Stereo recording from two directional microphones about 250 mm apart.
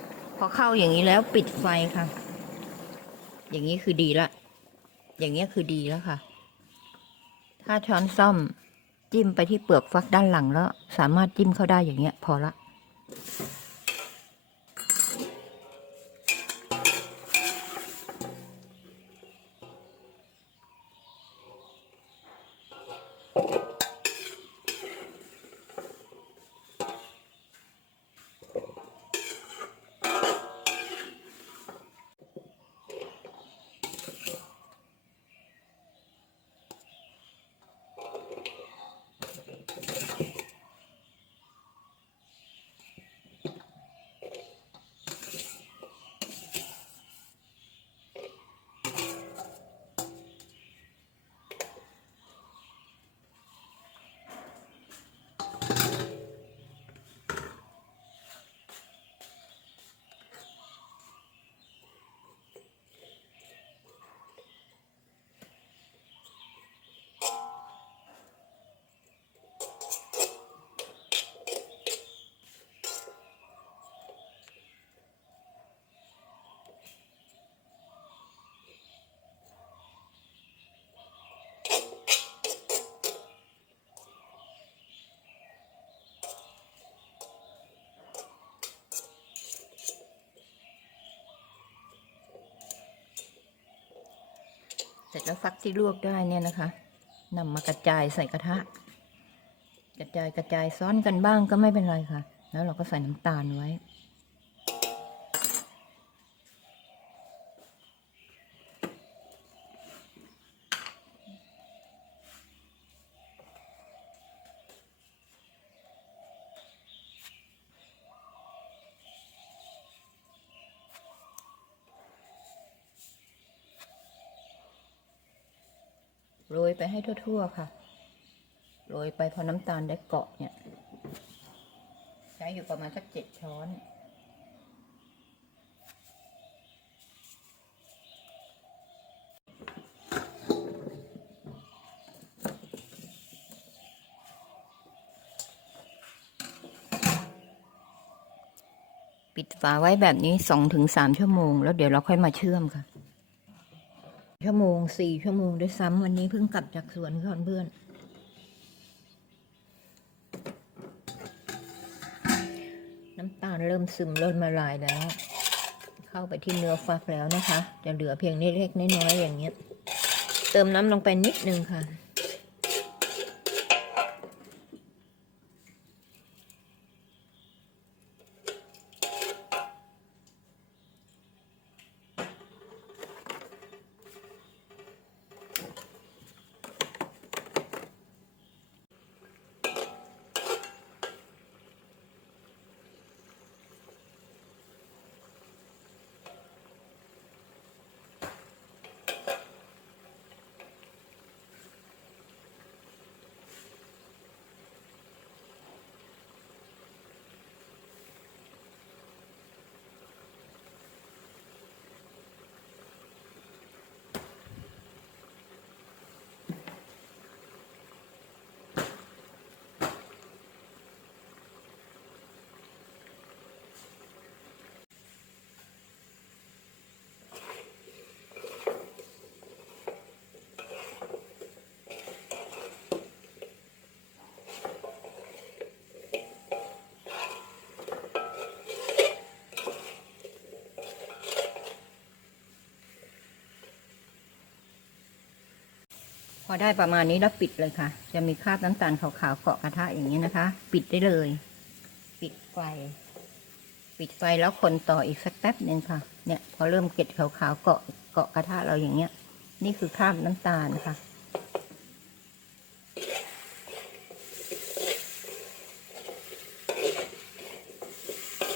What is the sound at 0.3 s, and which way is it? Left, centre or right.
Speech, left.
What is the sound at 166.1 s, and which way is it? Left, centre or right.
Dishes, left.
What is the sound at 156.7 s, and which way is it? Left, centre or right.
Dishes, left.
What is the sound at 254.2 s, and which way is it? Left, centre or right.
Speech, left.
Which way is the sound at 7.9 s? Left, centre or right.
Left.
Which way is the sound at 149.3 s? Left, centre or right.
Left.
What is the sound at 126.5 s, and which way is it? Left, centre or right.
Speech, left.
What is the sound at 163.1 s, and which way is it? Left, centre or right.
Dishes, left.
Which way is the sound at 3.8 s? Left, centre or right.
Left.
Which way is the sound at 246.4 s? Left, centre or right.
Left.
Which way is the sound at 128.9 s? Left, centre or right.
Left.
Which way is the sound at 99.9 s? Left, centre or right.
Left.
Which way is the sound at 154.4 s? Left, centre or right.
Left.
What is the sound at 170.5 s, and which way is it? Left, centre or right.
Speech, left.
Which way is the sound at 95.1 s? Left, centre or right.
Left.